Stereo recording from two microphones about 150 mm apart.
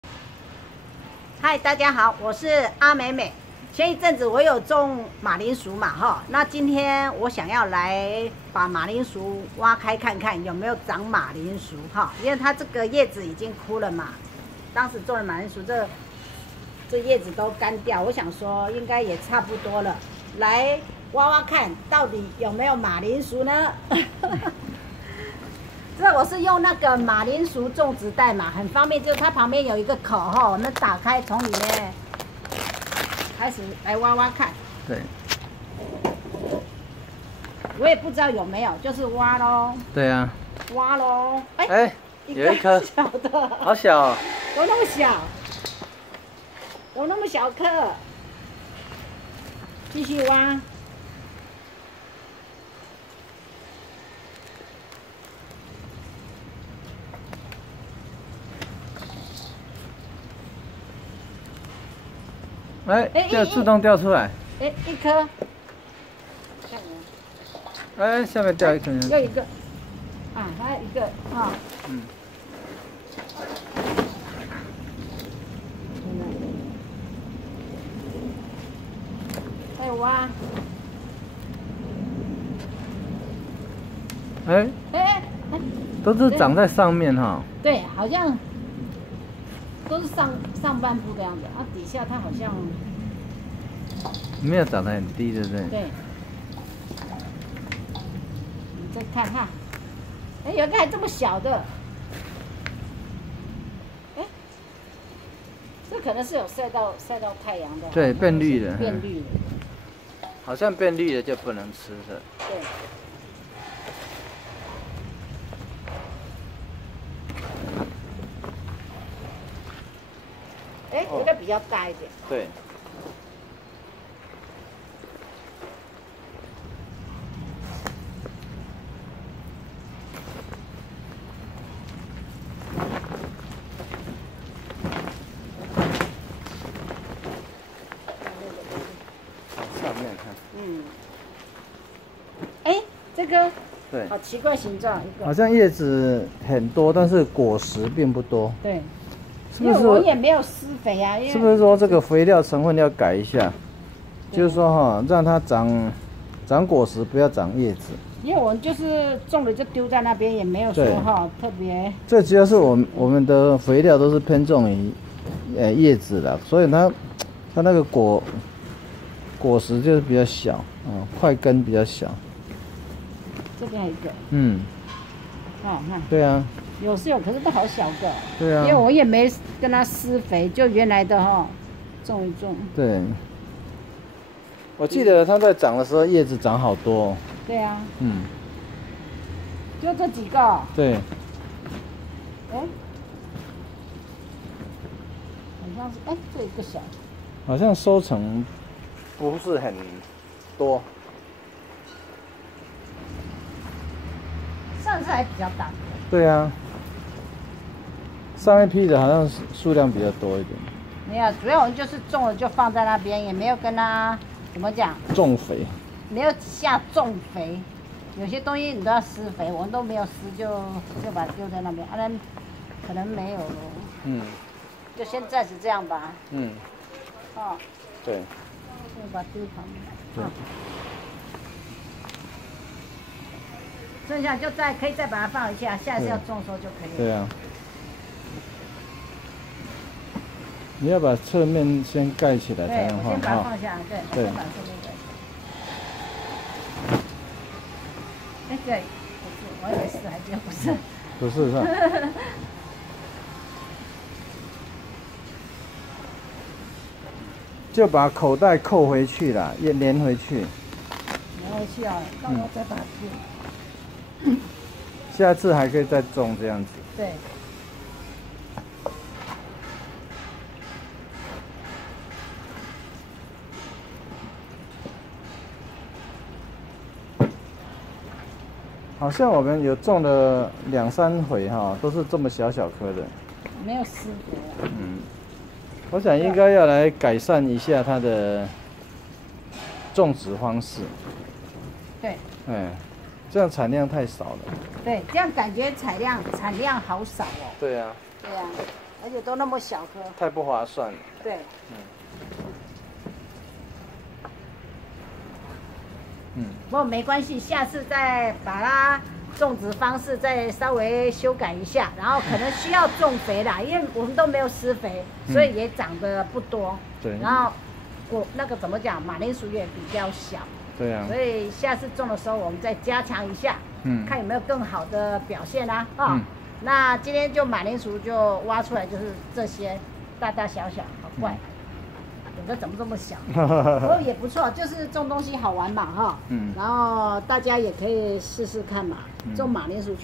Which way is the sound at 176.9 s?
50° right (ahead or behind).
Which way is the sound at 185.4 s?
30° left (ahead or behind).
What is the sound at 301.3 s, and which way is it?
Speech, 15° right (ahead or behind).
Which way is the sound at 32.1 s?
5° left (ahead or behind).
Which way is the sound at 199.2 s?
15° left (ahead or behind).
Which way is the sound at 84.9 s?
40° right (ahead or behind).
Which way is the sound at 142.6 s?
40° right (ahead or behind).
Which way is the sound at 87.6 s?
40° right (ahead or behind).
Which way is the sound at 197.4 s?
45° left (ahead or behind).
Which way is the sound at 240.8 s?
35° left (ahead or behind).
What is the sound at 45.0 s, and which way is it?
Speech, 55° right (ahead or behind).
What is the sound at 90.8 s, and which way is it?
A woman's voice, 40° right (ahead or behind).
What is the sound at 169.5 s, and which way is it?
Speech, 35° left (ahead or behind).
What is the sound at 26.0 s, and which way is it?
A woman's voice, 25° right (ahead or behind).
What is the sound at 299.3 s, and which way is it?
Speech, 20° right (ahead or behind).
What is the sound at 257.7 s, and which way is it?
Speech, 20° left (ahead or behind).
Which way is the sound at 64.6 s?
35° right (ahead or behind).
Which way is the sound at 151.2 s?
20° left (ahead or behind).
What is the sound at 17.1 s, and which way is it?
A woman's voice, 35° right (ahead or behind).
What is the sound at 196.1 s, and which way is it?
Speech, 25° right (ahead or behind).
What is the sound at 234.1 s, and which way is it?
A woman's voice, 10° right (ahead or behind).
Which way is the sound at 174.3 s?
35° left (ahead or behind).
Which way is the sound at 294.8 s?
10° right (ahead or behind).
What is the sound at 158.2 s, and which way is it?
A woman's voice, 45° right (ahead or behind).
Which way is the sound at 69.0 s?
35° right (ahead or behind).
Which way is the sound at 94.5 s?
10° left (ahead or behind).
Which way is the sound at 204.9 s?
10° right (ahead or behind).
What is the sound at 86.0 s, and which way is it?
Speech, 15° left (ahead or behind).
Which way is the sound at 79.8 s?
40° right (ahead or behind).